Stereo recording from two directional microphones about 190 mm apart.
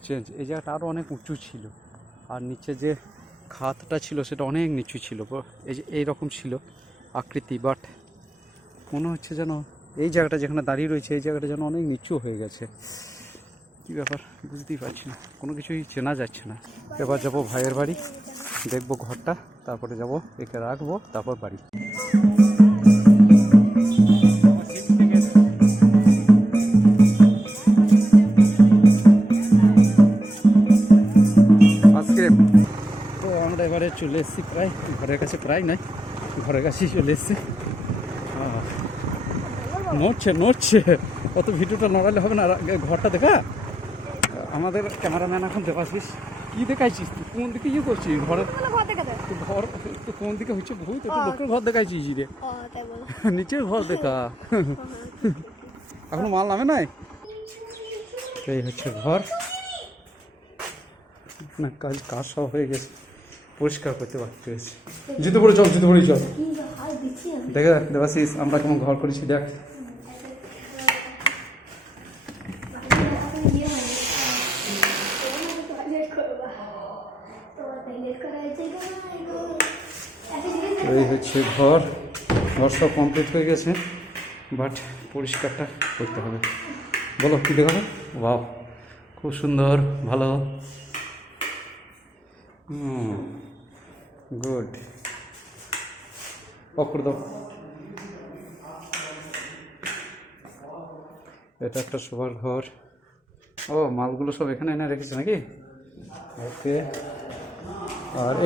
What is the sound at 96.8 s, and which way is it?
A man's voice, 15° left (ahead or behind).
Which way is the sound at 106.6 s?
35° left (ahead or behind).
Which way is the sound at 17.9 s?
20° left (ahead or behind).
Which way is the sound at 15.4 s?
5° left (ahead or behind).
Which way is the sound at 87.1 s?
25° left (ahead or behind).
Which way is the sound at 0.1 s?
5° left (ahead or behind).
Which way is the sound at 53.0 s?
20° left (ahead or behind).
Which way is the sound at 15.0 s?
15° right (ahead or behind).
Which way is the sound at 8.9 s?
10° left (ahead or behind).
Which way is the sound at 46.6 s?
5° right (ahead or behind).